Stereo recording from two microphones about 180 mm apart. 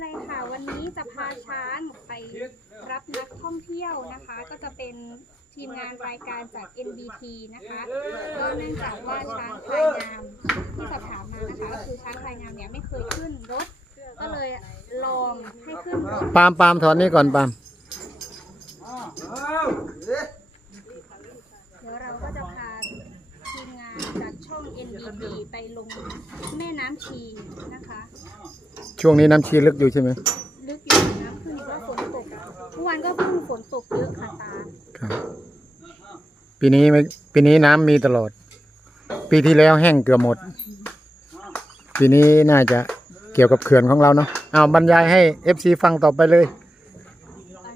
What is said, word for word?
ใช่ค่ะวันนี้จะพาช้างไปรับนักท่องเที่ยวนะคะก็จะเป็นทีมงานรายการจาก เอ็น บี ที นะคะก็เนื่องจากว่าช้างพลายงามที่สอบถามมานะคะก็คือช้างพลายงามเนี่ยไม่เคยขึ้นรถก็เลยลองให้ขึ้นรถปามปามถอนนี่ก่อนปามเดี๋ยวเราก็จะพาทีมงานจากช่อง เอ็น บี ที ไปลงแม่น้ำชีนะคะช่วงนี้น้ำชีลึกอยู่ใช่ไหมลึกอยู่น้ำขึ้นก็ฝนตกเมื่อวานก็เพิ่งฝนตกเยอะค่ะตาครับปีนี้ไม่ปีนี้น้ำมีตลอดปีที่แล้วแห้งเกือบหมดปีนี้น่าจะเกี่ยวกับเขื่อนของเราเนาะเอาบรรยายให้ เอฟ ซี ฟังต่อไปเลย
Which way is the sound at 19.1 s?
Centre (ahead or behind).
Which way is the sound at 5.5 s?
60° left (ahead or behind).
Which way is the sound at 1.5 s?
65° left (ahead or behind).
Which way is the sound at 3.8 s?
60° left (ahead or behind).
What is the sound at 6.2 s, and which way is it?
Speech, 60° left (ahead or behind).